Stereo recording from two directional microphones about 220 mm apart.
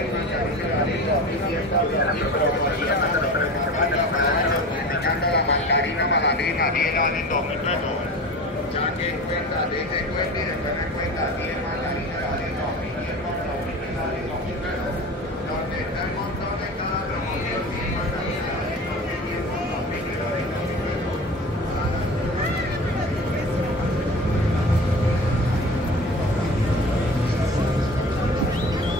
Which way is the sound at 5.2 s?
50° left (ahead or behind).